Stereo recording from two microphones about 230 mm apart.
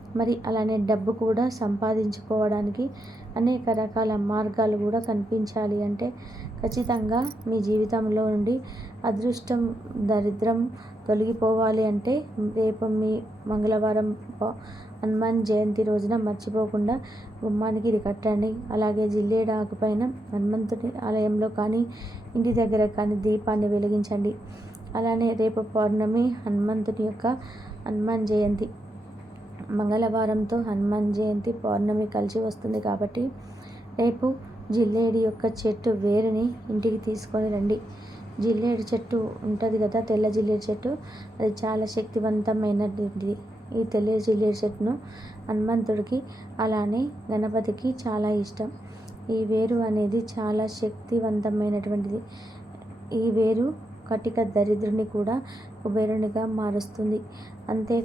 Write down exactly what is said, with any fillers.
మరి అలానే డబ్బు కూడా సంపాదించుకోవడానికి అనేక రకాల మార్గాలు కూడా కనిపించాలి అంటే ఖచ్చితంగా మీ జీవితంలో నుండి అదృష్టం దరిద్రం తొలగిపోవాలి అంటే రేపు మీ మంగళవారం హనుమాన్ జయంతి రోజున మర్చిపోకుండా గుమ్మానికి ఇది కట్టండి. అలాగే జిల్లేడు ఆకు పైన హనుమంతుడి ఆలయంలో కానీ ఇంటి దగ్గర కానీ దీపాన్ని వెలిగించండి. అలానే రేపు పౌర్ణమి హనుమంతుడి యొక్క హనుమాన్ జయంతి మంగళవారంతో హనుమాన్ జయంతి పౌర్ణమి కలిసి వస్తుంది కాబట్టి రేపు జిల్లేడు యొక్క చెట్టు వేరుని ఇంటికి తీసుకొని రండి. జిల్లేడు చెట్టు ఉంటుంది కదా, తెల్ల జిల్లేడు చెట్టు, అది చాలా శక్తివంతమైనది. ఈ తెల్ల జిల్లేడు చెట్టును హనుమంతుడికి అలానే గణపతికి చాలా ఇష్టం. ఈ వేరు అనేది చాలా శక్తివంతమైనటువంటిది. ఈ వేరు కటిక దరిద్రుని కూడా కుబేరునిగా మారుస్తుంది. అంతే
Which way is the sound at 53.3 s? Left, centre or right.
Centre.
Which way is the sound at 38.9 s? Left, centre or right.
Centre.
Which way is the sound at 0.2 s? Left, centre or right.
Centre.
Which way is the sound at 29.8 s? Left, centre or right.
Centre.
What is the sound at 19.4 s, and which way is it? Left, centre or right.
A woman's voice, centre.